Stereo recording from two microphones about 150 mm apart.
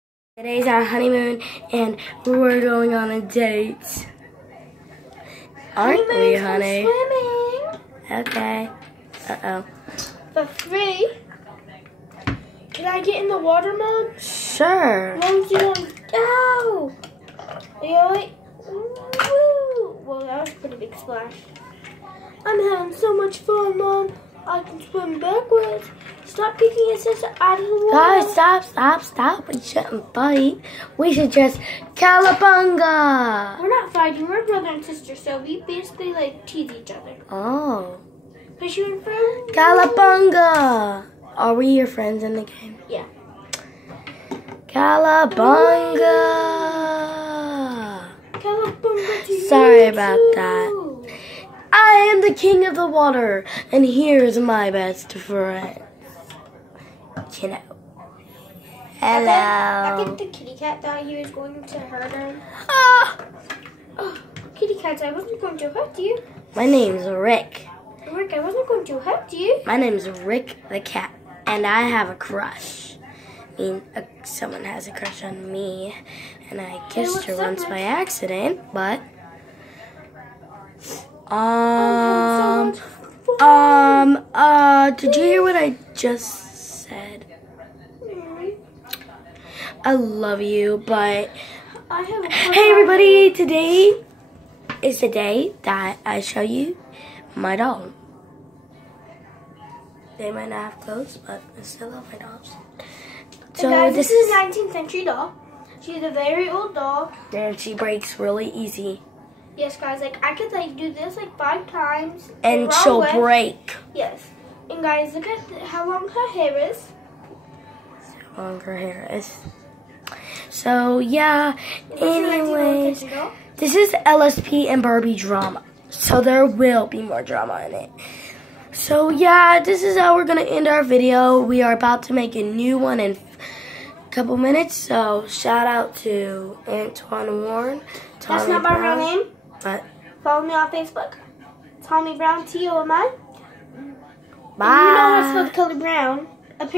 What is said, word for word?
Today's our honeymoon, and we're going on a date. Aren't we, honey? Swimming. Okay. Uh-oh. For free? Can I get in the water, Mom? Sure. Mom, you want to go? You know, woo! Well, that was a pretty big splash. I'm having so much fun, Mom. I can swim backwards. Stop kicking your sister out of the water. Guys, stop, stop, stop. We shouldn't fight. We should just cowabunga. We're not fighting. We're brother and sister, so we basically like tease each other. Oh. Because you're in friends. Cowabunga. Are we your friends in the game? Yeah. Cowabunga. Cowabunga to you. Sorry about too. that. I am the king of the water, and here's my best friend. You know. Hello. I think the kitty cat thought he was going to hurt him. Ah! Oh, kitty cat, I wasn't going to hurt you. My name's Rick. Rick, I wasn't going to hurt you. My name's Rick the cat, and I have a crush. I mean, uh, someone has a crush on me, and I kissed her once by accident, but... Um, so um, uh, did you hear what I just said? I love you, but I have a hey everybody, today is the day that I show you my doll. They might not have clothes, but I still love my dolls. So hey guys, this, this is a nineteenth century doll. She's a very old doll. And she breaks really easy. Yes, guys, like, I could, like, do this, like, five times. And she'll way. break. Yes. And, guys, look at how long her hair is. How long her hair is. So, yeah. Anyways, this is L S P and Barbie drama. So, there will be more drama in it. So, yeah, this is how we're going to end our video. We are about to make a new one in a couple minutes. So, shout out to Antoine Warren. Tommy That's not my Brown. real name. What? Follow me on Facebook. Tommy Brown, T O M I. Bye. You know how to spell the color brown.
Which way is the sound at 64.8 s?
50° left (ahead or behind).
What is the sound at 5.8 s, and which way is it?
Speech, centre (ahead or behind).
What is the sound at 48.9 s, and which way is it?
A woman's voice, centre (ahead or behind).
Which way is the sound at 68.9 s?
60° left (ahead or behind).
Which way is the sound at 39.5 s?
15° left (ahead or behind).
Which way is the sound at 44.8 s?
5° right (ahead or behind).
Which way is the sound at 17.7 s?
45° left (ahead or behind).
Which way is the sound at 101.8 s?
15° right (ahead or behind).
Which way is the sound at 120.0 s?
5° right (ahead or behind).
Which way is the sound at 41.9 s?
20° left (ahead or behind).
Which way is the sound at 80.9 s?
Centre (ahead or behind).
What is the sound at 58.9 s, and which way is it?
Child singing, 20° right (ahead or behind).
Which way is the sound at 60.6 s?
65° left (ahead or behind).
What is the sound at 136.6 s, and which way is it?
Speech, 20° right (ahead or behind).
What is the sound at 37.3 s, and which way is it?
A woman's voice, 15° left (ahead or behind).